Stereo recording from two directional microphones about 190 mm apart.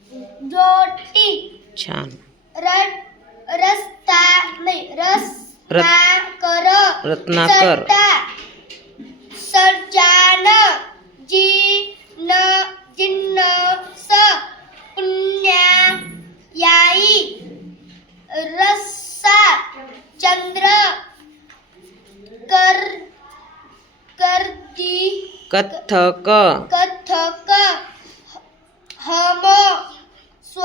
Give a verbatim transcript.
रोटी. छान. रस्ता नाही रत्नाकर. रत्नाकर. सज्जन. जिन जिन्नस. पुण्याई. रस्सा. चंद्र. कर करती. कथक. कथक. हम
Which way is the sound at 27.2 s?
15° left (ahead or behind).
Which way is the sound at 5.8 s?
20° left (ahead or behind).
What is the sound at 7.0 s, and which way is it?
Speech, centre (ahead or behind).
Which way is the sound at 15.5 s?
20° left (ahead or behind).